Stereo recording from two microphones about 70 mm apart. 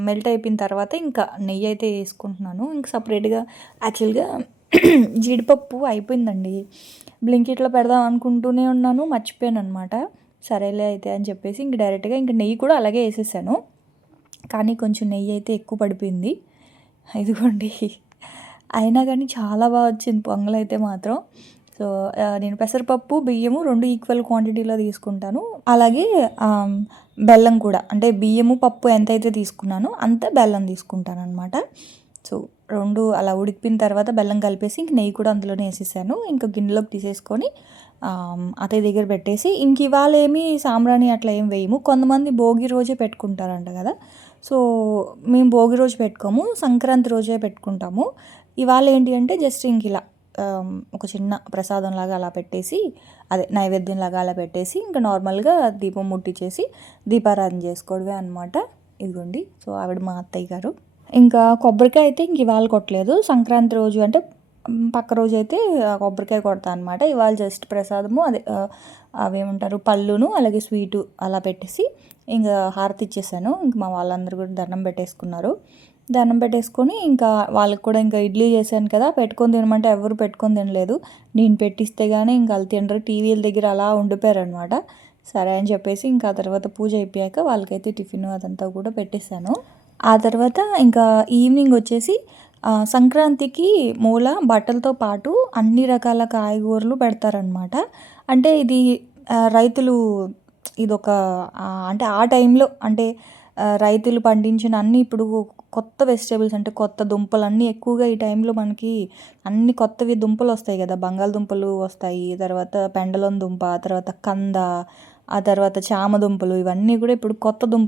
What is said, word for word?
Melt అయిపోయిన తర్వాత ఇంకా నెయ్యి అయితే వేసుకుంటున్నాను. ఇంకా సపరేట్గా యాక్చువల్గా జీడిపప్పు అయిపోయిందండి, బ్లింకిట్లో పెడదాం అనుకుంటూనే ఉన్నాను, మర్చిపోయాను అనమాట. సరేలే అయితే అని చెప్పేసి ఇంక డైరెక్ట్గా ఇంక నెయ్యి కూడా అలాగే వేసేసాను. కానీ కొంచెం నెయ్యి అయితే ఎక్కువ పడిపోయింది, ఇదిగోండి. అయినా కానీ చాలా బాగా వచ్చింది పొంగల్ అయితే మాత్రం. సో నేను పెసరపప్పు బియ్యము రెండు ఈక్వల్ క్వాంటిటీలో తీసుకుంటాను. అలాగే బెల్లం కూడా, అంటే బియ్యము పప్పు ఎంతైతే తీసుకున్నానో అంత బెల్లం తీసుకుంటాను అనమాట. సో రెండు అలా ఉడికిన తర్వాత బెల్లం కలిపేసి ఇంక నెయ్యి కూడా అందులోనే వేసేసాను. ఇంకా గిన్నెలోకి తీసేసుకొని అతయ్య దగ్గర పెట్టేసి ఇంక ఇవాళ ఏమీ సాంబ్రాణి అట్లా ఏం వేయము. కొంతమంది భోగి రోజే పెట్టుకుంటారంట కదా, సో మేము భోగి రోజు పెట్టుకోము, సంక్రాంతి రోజే పెట్టుకుంటాము. ఇవాళ ఏంటి అంటే జస్ట్ ఇంక ఇలా ఒక చిన్న ప్రసాదం లాగా అలా పెట్టేసి, అదే నైవేద్యం లాగా అలా పెట్టేసి ఇంకా నార్మల్గా దీపం ముట్టించేసి దీపారాధన చేసుకోవడమే అనమాట. ఇదిగోండి, సో ఆవిడ మా అత్తయ్య గారు. ఇంకా కొబ్బరికాయ అయితే ఇంక ఇవాళ కొట్టలేదు, సంక్రాంతి రోజు అంటే పక్క రోజు అయితే కొబ్బరికాయ కొడతా అనమాట. ఇవాళ జస్ట్ ప్రసాదము అదే అవేమంటారు పళ్ళును అలాగే స్వీటు అలా పెట్టేసి ఇంకా హారతి ఇచ్చేసాను. ఇంక మా వాళ్ళందరూ కూడా దండం పెట్టేసుకున్నారు. దండం పెట్టేసుకొని ఇంకా వాళ్ళకి కూడా ఇంకా ఇడ్లీ చేశాను కదా, పెట్టుకొని తినమంటే ఎవరు పెట్టుకొని తినలేదు. నేను పెట్టిస్తే కానీ ఇంకా వాళ్ళు తినరు, టీవీల దగ్గర అలా ఉండిపోయారు అనమాట. సరే అని చెప్పేసి ఇంకా ఆ తర్వాత పూజ అయిపోయాక వాళ్ళకైతే టిఫిన్ అదంతా కూడా పెట్టేశాను. ఆ తర్వాత ఇంకా ఈవినింగ్ వచ్చేసి సంక్రాంతికి మూల బట్టలతో పాటు అన్ని రకాల కాయగూరలు పెడతారనమాట. అంటే ఇది రైతులు ఇదొక అంటే ఆ టైంలో అంటే రైతులు పండించిన అన్ని ఇప్పుడు కొత్త వెజిటేబుల్స్ అంటే కొత్త దుంపలు అన్నీ ఎక్కువగా ఈ టైంలో మనకి అన్ని కొత్తవి దుంపలు వస్తాయి కదా, బంగాళదుంపలు వస్తాయి, తర్వాత పెండలం దుంప, తర్వాత కంద, ఆ తర్వాత చామ దుంపలు, ఇవన్నీ కూడా ఇప్పుడు కొత్త దుంపలు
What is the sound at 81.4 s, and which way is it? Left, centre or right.
A woman's voice, right.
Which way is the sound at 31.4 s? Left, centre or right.
Right.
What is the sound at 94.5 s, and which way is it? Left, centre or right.
A woman's voice, right.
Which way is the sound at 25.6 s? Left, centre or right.
Right.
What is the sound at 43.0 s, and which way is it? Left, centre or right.
A woman's voice, right.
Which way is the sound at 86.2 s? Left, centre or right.
Right.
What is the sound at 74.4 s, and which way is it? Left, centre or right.
Speech, right.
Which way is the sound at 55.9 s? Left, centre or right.
Right.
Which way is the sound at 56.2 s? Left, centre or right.
Right.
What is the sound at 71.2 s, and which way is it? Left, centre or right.
A woman's voice, right.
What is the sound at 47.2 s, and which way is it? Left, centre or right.
A woman's voice, right.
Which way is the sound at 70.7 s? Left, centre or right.
Right.